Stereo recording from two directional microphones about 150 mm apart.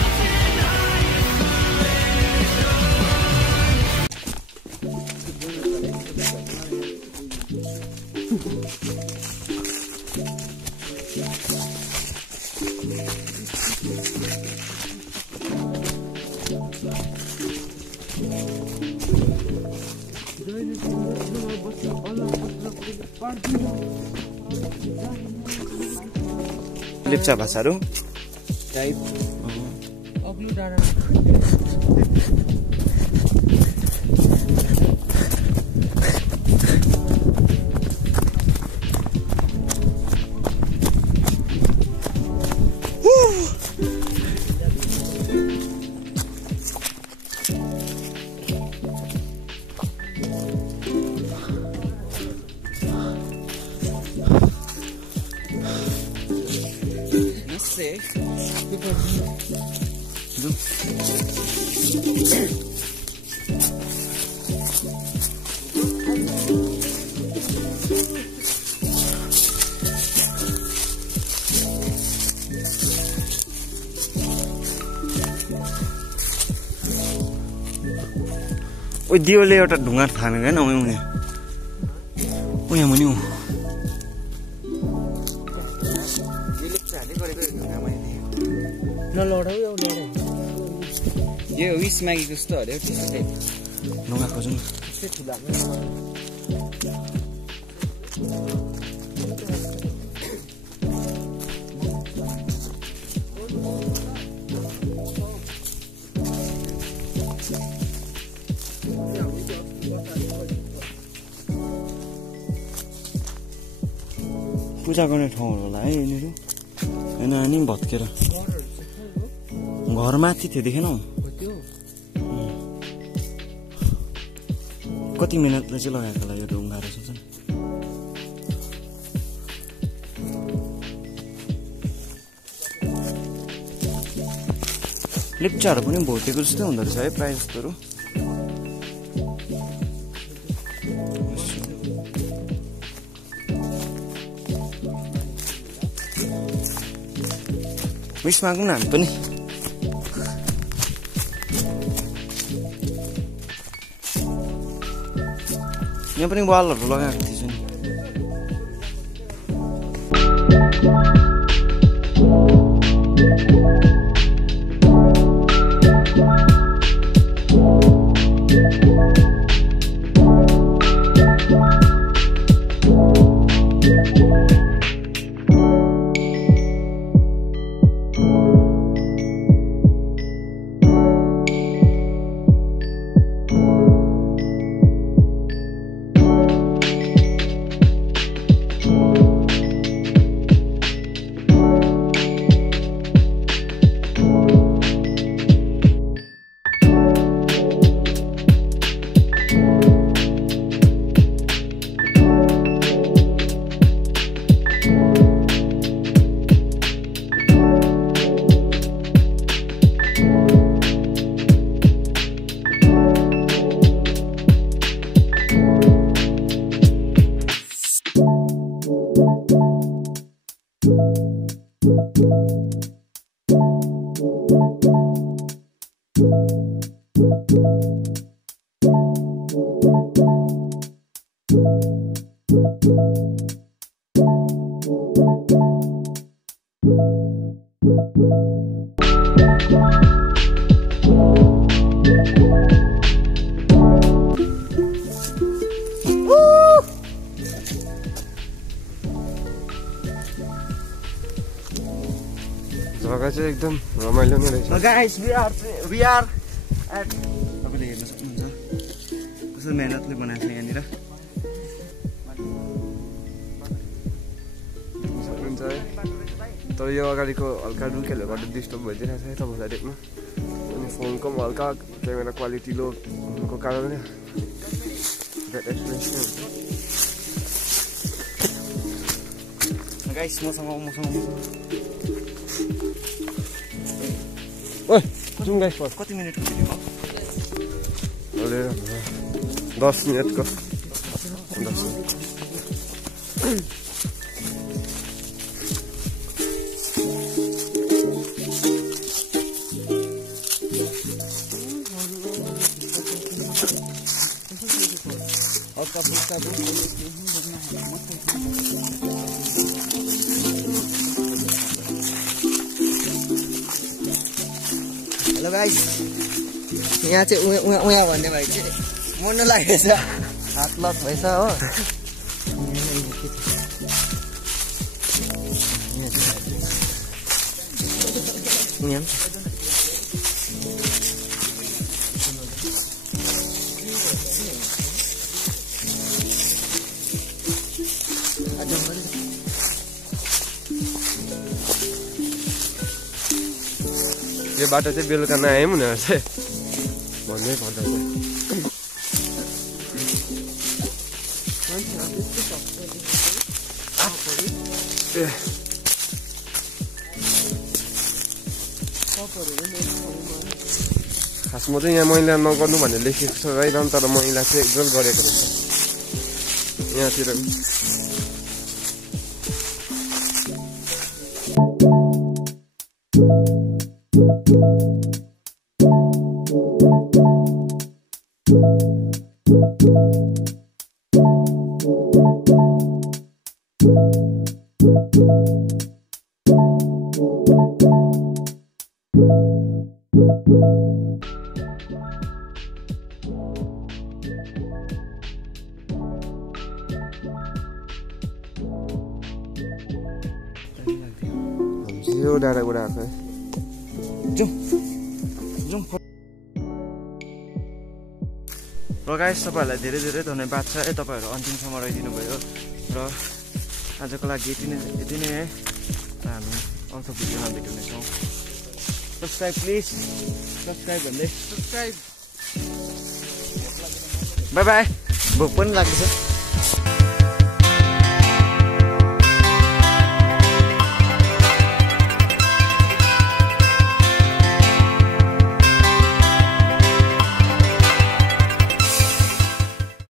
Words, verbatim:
लेप्चा भाषाहरू टाइप अग्लो डाँडा ओ दियोले एउटा ढुङ्गा थामेको हैन उउने ओ यहाँ मुनि नलडाउ यो लडाउ यो विस मागी जस्तो हरे त्यस्तो टाइप ढुङ्गा खोज्नु त्यस्तै ठुला पूजा गर्ने ठाउँहरु होला है यिनीहरु हैन अनि भत्केर घर माथि थियो देखेनौ कति मिनेटले चाहिँ लगाएको होला यो ढुङ्गा रहेछ लेप्चाहरु पनि भौटेको जस्तै हुँदो रहेछ है प्राय जस्तोहरु विश मागौँ न हामी पनि यहाँ पनि वालहरु लगाएको थिएछ नि जग्गा चाहिँ एकदम रमाइलो नै रहेछ। Guys we are we are eight तपाईले हेर्न सक्नुहुन्छ कस्तो मेहनतले बनाएको छ यहाँनिर। सक्नुहुन्छ है तर यो अगाडिको हल्का रुखहरूले गर्दा डिस्टर्ब भइदिरहेको छ है तपाईँलाई देख्नु। अनि फोनको पनि हल्का क्यामेरा क्वालिटी लो हुनुको कारणले द्याट एक्सप्लेनेसन। गाइस मसँग मसँग ओए जुम गाइस फर्स्ट कति मिनेटको भिडियो हो? अरे दस मिनेटको दस और का पुस्ता दो हेलो गाइस यहाँ चाहिँ उहाँ उहाँ भन्ने भाइ चाहिँ मर्नु लागेछ हात लक भएछ हो। यो बाटो चाहिँ बेलुका नआए पनि हुने चाहिँ भन्नै पर्दा चाहिँ खासमा चाहिँ यहाँ मैला नगर्नु भनेर लेखेको छ है तर मैला चाहिँ एकदम गरेको रहेछ यहाँतिर। यो डाँडाबाट आएको है र गाइस तपाईँहरूलाई धेरै धेरै धन्यवाद छ है तपाईँहरू अन्तिमसम्म रहिदिनु भयो र आजको लागि यति नै यति नै है हामी अर्को भिडियोमा भेट्नेछौँ। सब्सक्राइब प्लिज सब्सक्राइब भन्दै सब्सक्राइब बाई बाई भोक पनि लाग्दैछ।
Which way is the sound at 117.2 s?
40° left (ahead or behind).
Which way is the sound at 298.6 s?
40° right (ahead or behind).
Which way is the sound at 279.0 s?
Centre (ahead or behind).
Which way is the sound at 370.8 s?
15° right (ahead or behind).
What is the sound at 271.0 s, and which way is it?
Speech, centre (ahead or behind).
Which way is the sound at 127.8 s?
5° right (ahead or behind).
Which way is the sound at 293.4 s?
5° right (ahead or behind).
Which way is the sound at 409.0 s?
Centre (ahead or behind).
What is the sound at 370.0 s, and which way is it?
Music, 20° right (ahead or behind).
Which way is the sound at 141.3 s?
Centre (ahead or behind).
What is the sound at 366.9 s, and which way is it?
Speech, 10° left (ahead or behind).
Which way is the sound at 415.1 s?
Centre (ahead or behind).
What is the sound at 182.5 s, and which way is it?
Music, centre (ahead or behind).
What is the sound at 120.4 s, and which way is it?
Speech, 55° left (ahead or behind).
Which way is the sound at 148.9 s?
30° right (ahead or behind).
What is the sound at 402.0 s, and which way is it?
Speech, 30° left (ahead or behind).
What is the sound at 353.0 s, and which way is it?
Music, centre (ahead or behind).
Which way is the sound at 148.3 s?
20° right (ahead or behind).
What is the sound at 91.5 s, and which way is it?
Speech, 90° right.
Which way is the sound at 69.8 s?
35° right (ahead or behind).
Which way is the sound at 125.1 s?
45° left (ahead or behind).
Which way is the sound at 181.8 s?
20° right (ahead or behind).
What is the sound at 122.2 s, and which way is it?
Music, 5° right (ahead or behind).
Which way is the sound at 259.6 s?
90° left.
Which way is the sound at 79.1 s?
10° right (ahead or behind).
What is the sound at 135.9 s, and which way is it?
Speech, 5° left (ahead or behind).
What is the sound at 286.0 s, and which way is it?
Speech, 5° left (ahead or behind).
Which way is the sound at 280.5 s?
20° left (ahead or behind).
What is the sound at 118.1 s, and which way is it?
Music, 50° left (ahead or behind).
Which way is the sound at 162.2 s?
Centre (ahead or behind).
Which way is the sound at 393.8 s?
Centre (ahead or behind).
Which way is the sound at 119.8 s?
35° left (ahead or behind).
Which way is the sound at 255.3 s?
10° left (ahead or behind).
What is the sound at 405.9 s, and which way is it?
Music, 45° left (ahead or behind).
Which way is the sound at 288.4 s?
5° right (ahead or behind).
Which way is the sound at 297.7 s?
15° right (ahead or behind).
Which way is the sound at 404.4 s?
55° left (ahead or behind).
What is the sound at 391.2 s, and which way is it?
Music, centre (ahead or behind).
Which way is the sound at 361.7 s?
5° right (ahead or behind).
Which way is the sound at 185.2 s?
Centre (ahead or behind).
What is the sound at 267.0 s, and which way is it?
Speech, 5° right (ahead or behind).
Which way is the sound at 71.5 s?
25° right (ahead or behind).